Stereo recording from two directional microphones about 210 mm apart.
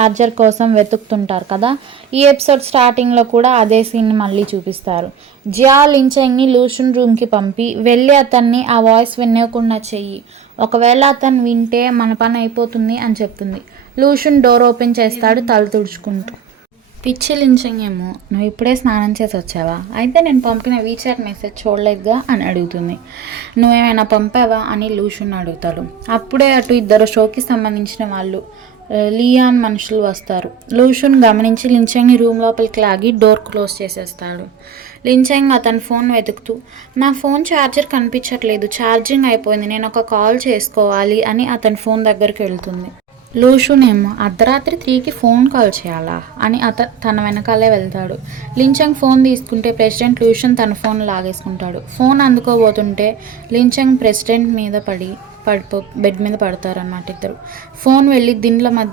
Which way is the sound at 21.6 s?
30° right (ahead or behind).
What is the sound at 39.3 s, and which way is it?
Speech, 40° right (ahead or behind).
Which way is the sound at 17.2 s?
55° right (ahead or behind).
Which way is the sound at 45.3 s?
40° right (ahead or behind).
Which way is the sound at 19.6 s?
45° right (ahead or behind).